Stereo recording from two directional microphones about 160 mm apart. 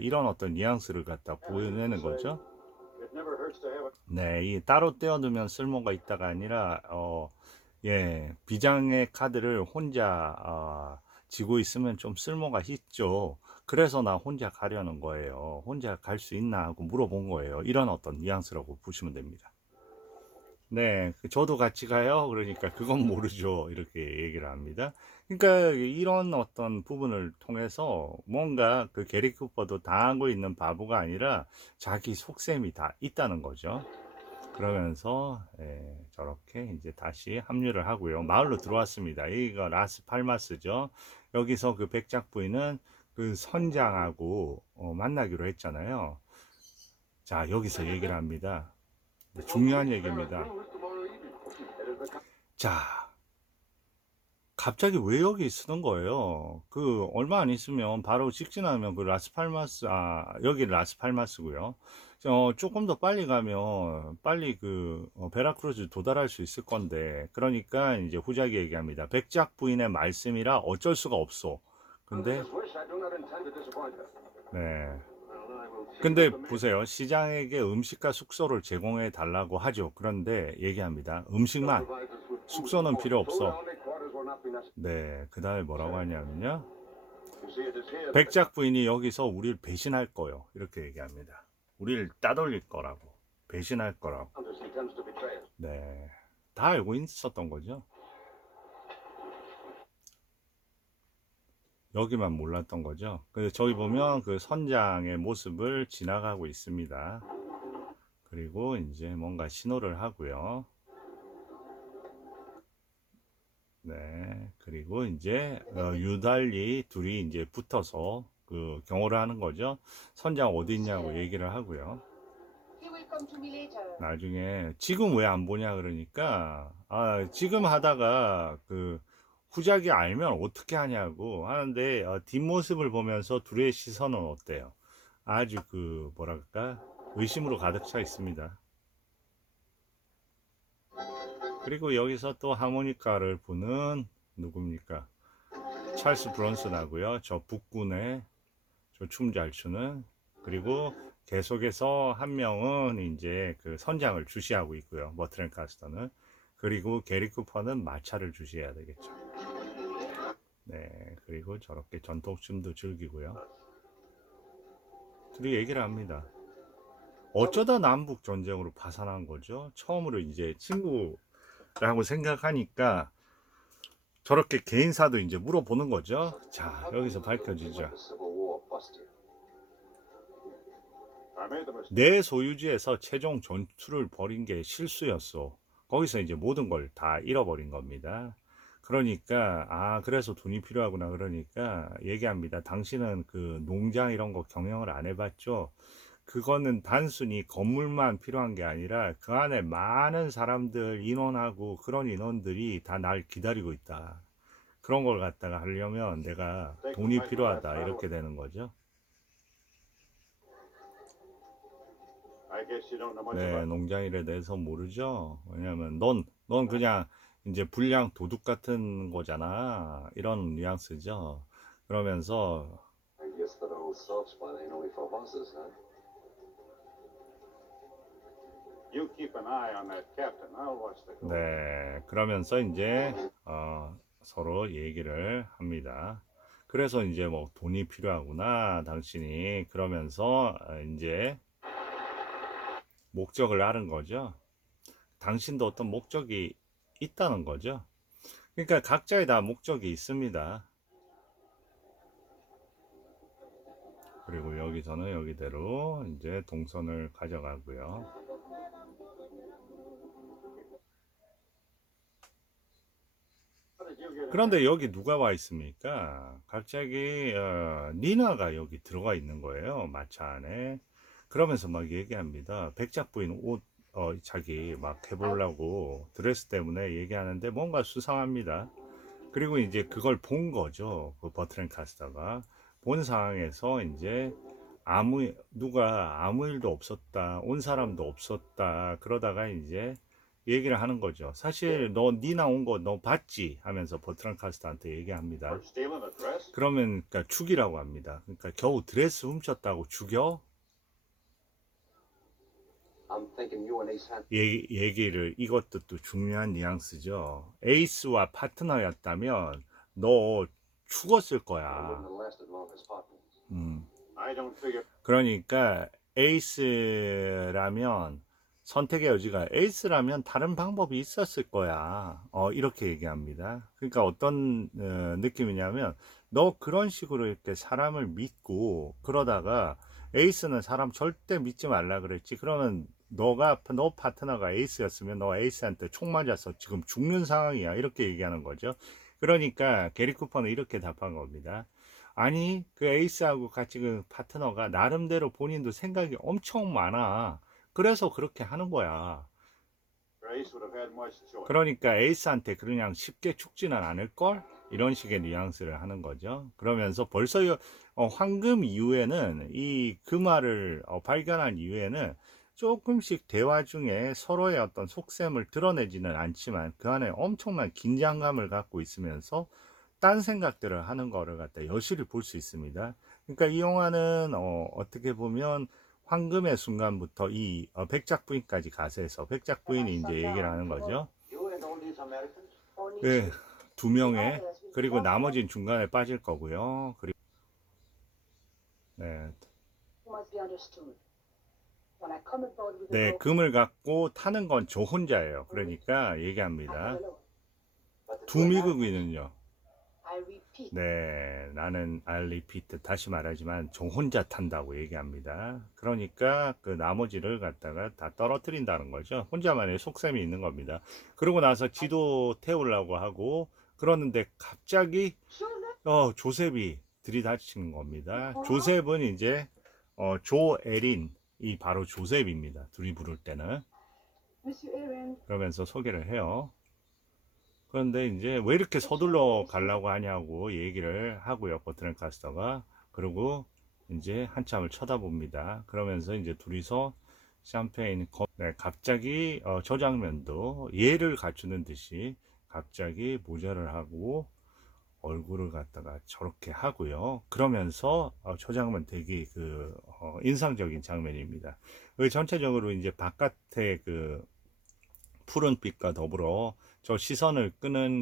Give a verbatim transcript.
이런 어떤 뉘앙스를 갖다 보여내는 거죠. 네, 이 따로 떼어두면 쓸모가 있다가 아니라 어, 예, 비장의 카드를 혼자 어, 지고 있으면 좀 쓸모가 있죠. 그래서 나 혼자 가려는 거예요. 혼자 갈 수 있나 하고 물어본 거예요. 이런 어떤 뉘앙스라고 보시면 됩니다. 네, 저도 같이 가요. 그러니까 그건 모르죠. 이렇게 얘기를 합니다. 그러니까 이런 어떤 부분을 통해서 뭔가 그 게리 쿠퍼도 당하고 있는 바보가 아니라 자기 속셈이 다 있다는 거죠. 그러면서 예, 저렇게 이제 다시 합류를 하고요. 마을로 들어왔습니다. 이거 라스 팔마스죠. 여기서 그 백작 부인은 그 선장하고 어, 만나기로 했잖아요. 자, 여기서 얘기를 합니다. 중요한 얘기입니다. 자, 갑자기 왜 여기 쓰는 거예요? 그 얼마 안 있으면 바로 직진하면 그 라스팔마스, 아 여기 라스팔마스고요. 어, 조금 더 빨리 가면 빨리 그 어, 베라크루즈 도달할 수 있을 건데, 그러니까 이제 후작이 얘기합니다. 백작 부인의 말씀이라 어쩔 수가 없어. 근데 네. 근데 보세요. 시장에게 음식과 숙소를 제공해 달라고 하죠. 그런데 얘기합니다. 음식만, 숙소는 필요 없어. 네, 그 다음에 뭐라고 하냐면요, 백작 부인이 여기서 우리를 배신할 거요, 이렇게 얘기합니다. 우리를 따돌릴 거라고, 배신할 거라고. 네, 다 알고 있었던 거죠. 여기만 몰랐던 거죠. 그래서 저기 보면 그 선장의 모습을 지나가고 있습니다. 그리고 이제 뭔가 신호를 하고요. 네, 그리고 이제 어, 유달리 둘이 이제 붙어서 그 경호를 하는 거죠. 선장 어디 있냐고 얘기를 하고요. 나중에 지금 왜 안 보냐 그러니까, 아 지금 하다가 그 후작이 알면 어떻게 하냐고 하는데, 어, 뒷모습을 보면서 둘의 시선은 어때요? 아주 그 뭐랄까, 의심으로 가득 차 있습니다. 그리고 여기서 또 하모니카를 부는 누굽니까? 찰스 브론슨 하고요. 저 북군의 저 춤 잘 추는, 그리고 계속해서 한 명은 이제 그 선장을 주시하고 있고요. 버트렌 카스터는. 그리고 게리 쿠퍼는 마차를 주시해야 되겠죠. 네, 그리고 저렇게 전통춤도 즐기고요. 둘이 얘기를 합니다. 어쩌다 남북 전쟁으로 파산한 거죠. 처음으로 이제 친구라고 생각하니까 저렇게 개인사도 이제 물어보는 거죠. 자, 여기서 밝혀지죠. 내 소유지에서 최종 전투를 벌인 게 실수였어. 거기서 이제 모든 걸 다 잃어버린 겁니다. 그러니까 아 그래서 돈이 필요하구나. 그러니까 얘기합니다. 당신은 그 농장 이런 거 경영을 안 해봤죠? 그거는 단순히 건물만 필요한 게 아니라 그 안에 많은 사람들, 인원하고 그런 인원들이 다 날 기다리고 있다. 그런 걸 갖다가 하려면 내가 돈이 필요하다. 이렇게 되는 거죠. 네, 농장일에 대해서 모르죠. 왜냐면 넌, 넌 그냥 이제 불량 도둑 같은 거잖아. 이런 뉘앙스죠. 그러면서 네, 그러면서 이제 어, 서로 얘기를 합니다. 그래서 이제 뭐 돈이 필요하구나 당신이. 그러면서 이제 목적을 아는 거죠. 당신도 어떤 목적이 있다는 거죠. 그러니까 각자에 다 목적이 있습니다. 그리고 여기서는 여기대로 이제 동선을 가져가고요. 그런데 여기 누가 와 있습니까? 갑자기 어, 니나가 여기 들어가 있는 거예요. 마차 안에. 그러면서 막 얘기합니다. 백작부인 옷 어, 자기 막 해보려고 드레스 때문에 얘기하는데 뭔가 수상합니다. 그리고 이제 그걸 본 거죠. 그 버트렌 카스터가 본 상황에서 이제 아무 누가 아무 일도 없었다, 온 사람도 없었다. 그러다가 이제 얘기를 하는 거죠. 사실 너 니나 온 거 너 봤지? 하면서 버트렌 카스터한테 얘기합니다. 그러면 그러니까 죽이라고 합니다. 그러니까 겨우 드레스 훔쳤다고 죽여? 얘기, 얘기를 이것도 또 중요한 뉘앙스죠. 에이스와 파트너였다면 너 죽었을 거야. 음. 그러니까 에이스라면 선택의 여지가 에이스라면 다른 방법이 있었을 거야. 어, 이렇게 얘기합니다. 그러니까 어떤 어, 느낌이냐면 너 그런 식으로 이렇게 사람을 믿고 그러다가 에이스는 사람 절대 믿지 말라 그랬지. 그러면 너가 너 파트너가 에이스였으면 너 에이스한테 총 맞아서 지금 죽는 상황이야. 이렇게 얘기하는 거죠. 그러니까 게리 쿠퍼는 이렇게 답한 겁니다. 아니 그 에이스하고 같이 그 파트너가 나름대로 본인도 생각이 엄청 많아. 그래서 그렇게 하는 거야. 그러니까 에이스한테 그냥 쉽게 죽지는 않을걸? 이런 식의 뉘앙스를 하는 거죠. 그러면서 벌써 어, 황금 이후에는 이 그 말을 어, 발견한 이후에는 조금씩 대화 중에 서로의 어떤 속셈을 드러내지는 않지만 그 안에 엄청난 긴장감을 갖고 있으면서 딴 생각들을 하는 거를 갖다 여실히 볼 수 있습니다. 그러니까 이 영화는 어, 어떻게 보면 황금의 순간부터 이 어, 백작부인까지 가세해서 백작부인이 이제 얘기를 하는 거죠. 네, 두 명의 그리고 나머지는 중간에 빠질 거고요. 그리고 네. 네, 금을 갖고 타는 건 저 혼자예요. 그러니까 얘기합니다. 두 미국인은요. 네, 나는 I repeat 다시 말하지만 저 혼자 탄다고 얘기합니다. 그러니까 그 나머지를 갖다가 다 떨어뜨린다는 거죠. 혼자만의 속셈이 있는 겁니다. 그러고 나서 지도 태우려고 하고 그러는데 갑자기 어, 조셉이 들이닥치는 겁니다. 조셉은 이제 어, 조 에린 이 바로 조셉입니다. 둘이 부를 때는. 그러면서 소개를 해요. 그런데 이제 왜 이렇게 서둘러 가려고 하냐고 얘기를 하고요. 버트렌 카스터가. 그리고 이제 한참을 쳐다봅니다. 그러면서 이제 둘이서 샴페인 거... 네, 갑자기 어, 저 장면도 예를 갖추는 듯이 갑자기 모자를 하고 얼굴을 갖다가 저렇게 하고요. 그러면서 어, 저 장면 되게 그 어, 인상적인 장면입니다. 그 전체적으로 이제 바깥에 그 푸른빛과 더불어 저 시선을 끄는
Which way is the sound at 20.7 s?
40° right (ahead or behind).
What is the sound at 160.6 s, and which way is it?
Speech, 40° right (ahead or behind).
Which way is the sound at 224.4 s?
Centre (ahead or behind).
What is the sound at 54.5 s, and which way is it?
Speech, 40° right (ahead or behind).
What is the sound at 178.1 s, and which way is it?
Radio, 5° left (ahead or behind).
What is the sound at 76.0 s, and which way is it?
Speech, 40° right (ahead or behind).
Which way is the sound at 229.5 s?
5° right (ahead or behind).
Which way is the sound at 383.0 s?
40° right (ahead or behind).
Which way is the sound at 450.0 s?
50° right (ahead or behind).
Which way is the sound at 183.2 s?
45° right (ahead or behind).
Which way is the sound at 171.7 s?
5° right (ahead or behind).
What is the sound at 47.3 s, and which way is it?
Speech, 40° right (ahead or behind).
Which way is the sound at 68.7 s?
35° right (ahead or behind).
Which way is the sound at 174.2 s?
10° right (ahead or behind).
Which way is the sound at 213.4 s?
40° right (ahead or behind).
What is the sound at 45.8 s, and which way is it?
Bird, 40° right (ahead or behind).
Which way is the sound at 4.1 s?
35° right (ahead or behind).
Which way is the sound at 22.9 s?
45° right (ahead or behind).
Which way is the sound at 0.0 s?
35° right (ahead or behind).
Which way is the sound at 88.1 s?
40° right (ahead or behind).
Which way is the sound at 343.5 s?
40° right (ahead or behind).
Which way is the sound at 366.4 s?
35° right (ahead or behind).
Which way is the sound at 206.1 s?
40° right (ahead or behind).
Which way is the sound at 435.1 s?
35° right (ahead or behind).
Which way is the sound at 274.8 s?
40° right (ahead or behind).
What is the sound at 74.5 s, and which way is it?
Speech, 35° right (ahead or behind).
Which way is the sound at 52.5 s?
40° right (ahead or behind).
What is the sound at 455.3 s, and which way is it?
Speech, 50° right (ahead or behind).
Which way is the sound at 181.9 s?
45° right (ahead or behind).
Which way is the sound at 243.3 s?
45° right (ahead or behind).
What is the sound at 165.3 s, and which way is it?
Speech, 45° right (ahead or behind).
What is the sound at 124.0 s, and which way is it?
Speech, 35° right (ahead or behind).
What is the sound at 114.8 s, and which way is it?
Speech, 40° right (ahead or behind).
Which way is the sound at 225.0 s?
10° left (ahead or behind).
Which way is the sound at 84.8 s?
35° right (ahead or behind).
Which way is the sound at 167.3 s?
45° right (ahead or behind).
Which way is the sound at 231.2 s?
40° right (ahead or behind).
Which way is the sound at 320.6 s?
35° right (ahead or behind).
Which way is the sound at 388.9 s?
40° right (ahead or behind).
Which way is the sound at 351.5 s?
40° right (ahead or behind).